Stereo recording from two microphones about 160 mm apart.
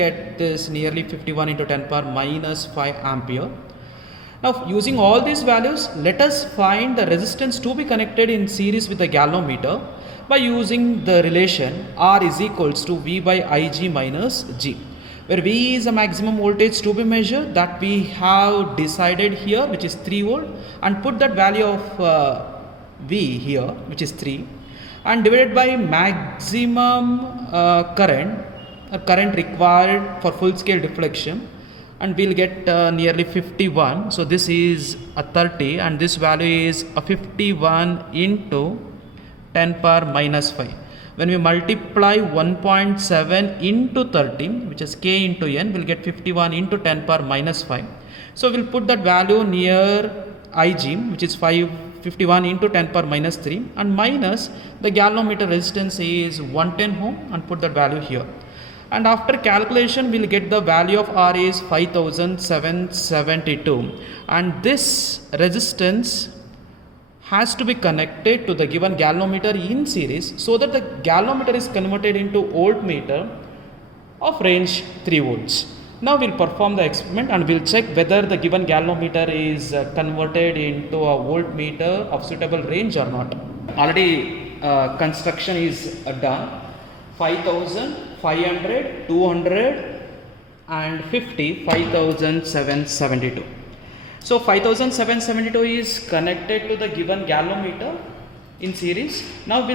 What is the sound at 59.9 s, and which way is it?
A man's voice, 40° right (ahead or behind).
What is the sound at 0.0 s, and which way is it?
A man's voice, 35° right (ahead or behind).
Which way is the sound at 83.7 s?
70° left (ahead or behind).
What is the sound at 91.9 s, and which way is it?
A man's voice, 60° left (ahead or behind).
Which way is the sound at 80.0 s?
45° right (ahead or behind).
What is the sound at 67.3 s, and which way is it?
A man's voice, 40° right (ahead or behind).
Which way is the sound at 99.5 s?
60° left (ahead or behind).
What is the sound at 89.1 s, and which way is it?
Speech, 50° left (ahead or behind).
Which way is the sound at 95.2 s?
65° left (ahead or behind).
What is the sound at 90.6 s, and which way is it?
A woman's voice, 30° left (ahead or behind).